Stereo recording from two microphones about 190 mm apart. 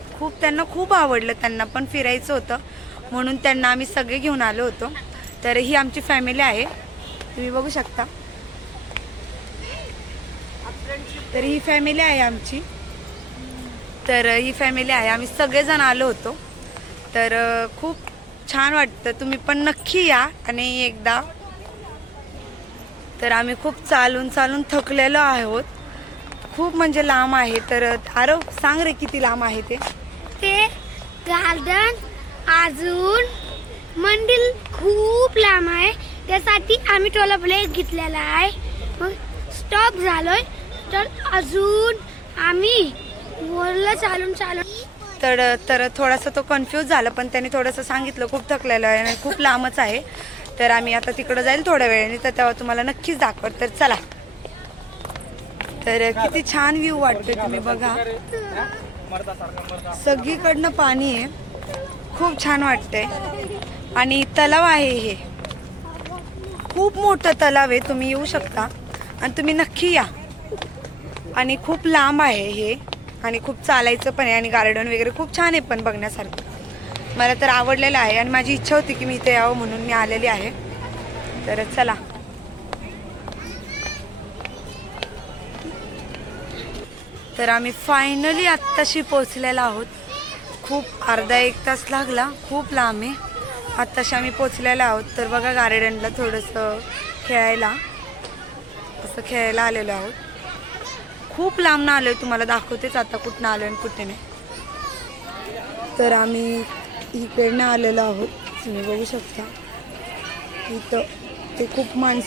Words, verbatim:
खूप त्यांना खूप आवडलं, त्यांना पण फिरायचं होतं म्हणून त्यांना आम्ही सगळे घेऊन आलो होतो। तर ही आमची फॅमिली आहे, तुम्ही बघू शकता। तर ही फॅमिली आहे आमची, तर ही फॅमिली आहे, आम्ही सगळेजण आलो होतो। तर खूप छान वाटतं, तुम्ही पण नक्की या आणि एकदा। तर आम्ही खूप चालून चालून थकलेलो आहोत, खूप म्हणजे लांब आहे। तर आरव सांग रे किती लांब आहे ते? ते गार्डन अजून मंदिर खूप लांब आहे, त्यासाठी आम्ही टोला प्लेस घेतलेला आहे। मग स्टॉप झालोय, तर अजून आम्ही वरला चालून चालून तर तर थोडासा तो कन्फ्यूज झाला, पण त्याने थोडंसं सांगितलं खूप थकलेलं आहे आणि खूप लांबच आहे। तर आम्ही आता तिकडं जाईल थोड्या वेळाने, तर तेव्हा तुम्हाला नक्कीच दाखवत। तर चला, तर किती छान व्ह्यू वाटतोय, तुम्ही बघा, सगळीकडनं पाणी आहे, खूप छान वाटतंय। आणि तलाव आहे, हे खूप मोठं तलाव आहे, तुम्ही येऊ शकता आणि तुम्ही नक्की या। आणि खूप लांब आहे हे, आणि खूप चालायचं पण आहे, आणि गार्डन वगैरे खूप छान आहे पण बघण्यासारखं, मला तर आवडलेलं आहे। आणि माझी इच्छा होती की मी इथे यावं म्हणून मी आलेली आहे। तर चला, तर आम्ही फायनली आत्ताशी पोचलेलो आहोत। खूप अर्धा एक तास लागला, खूप लांब आहे, आत्ताशी आम्ही पोचलेलो आहोत। तर बघा गार्डनला थोडंसं खेळायला, असं खेळायला आलेलो आहोत। खूप लांब ना आलोय, तुम्हाला दाखवतेच आता कुठनं आलोय आणि कुठे नाही। तर आम्ही इकडनं आलेलो आहोत, तुम्ही बघू शकता। इथं ते खूप माणसं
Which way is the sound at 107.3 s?
35° right (ahead or behind).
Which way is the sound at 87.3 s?
Centre (ahead or behind).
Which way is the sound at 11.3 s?
40° right (ahead or behind).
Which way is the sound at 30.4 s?
Centre (ahead or behind).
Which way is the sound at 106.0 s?
35° right (ahead or behind).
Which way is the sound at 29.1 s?
25° right (ahead or behind).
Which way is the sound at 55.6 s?
5° right (ahead or behind).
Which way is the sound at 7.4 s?
20° right (ahead or behind).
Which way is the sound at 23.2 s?
Centre (ahead or behind).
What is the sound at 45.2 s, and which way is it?
Speech, 5° left (ahead or behind).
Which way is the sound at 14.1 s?
Centre (ahead or behind).